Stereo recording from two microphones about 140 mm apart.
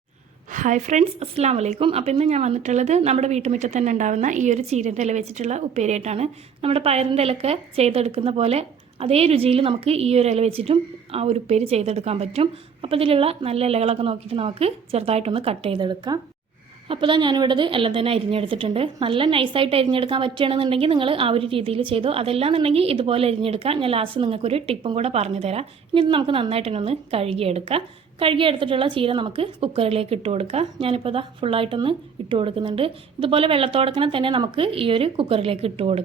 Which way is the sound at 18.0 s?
40° right (ahead or behind).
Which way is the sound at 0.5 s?
60° right (ahead or behind).